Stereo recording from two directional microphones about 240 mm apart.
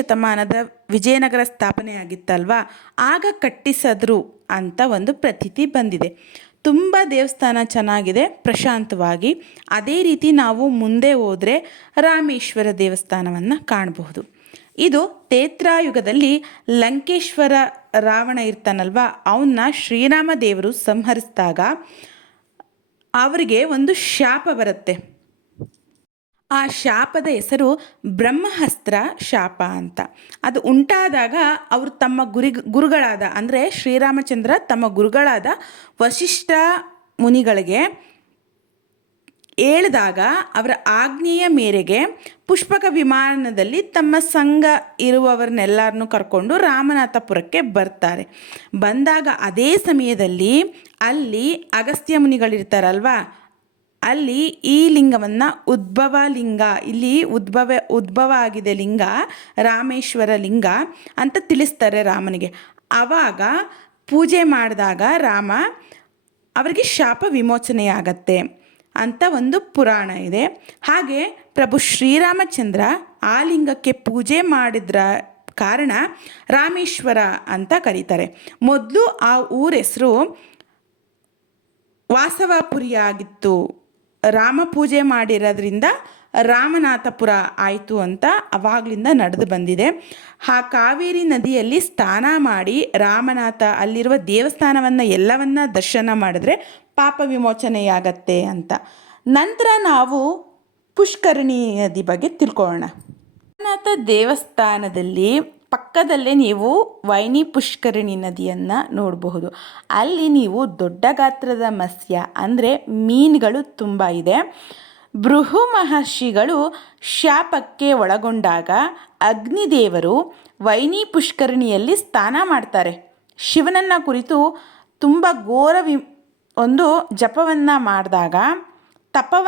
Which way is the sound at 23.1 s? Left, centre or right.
Right.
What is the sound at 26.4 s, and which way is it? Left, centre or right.
A woman's voice, right.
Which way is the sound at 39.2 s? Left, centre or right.
Right.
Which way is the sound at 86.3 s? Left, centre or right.
Right.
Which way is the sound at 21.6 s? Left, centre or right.
Right.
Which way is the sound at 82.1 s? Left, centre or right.
Right.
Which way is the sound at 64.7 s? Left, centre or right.
Right.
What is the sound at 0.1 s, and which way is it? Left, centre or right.
A woman's voice, right.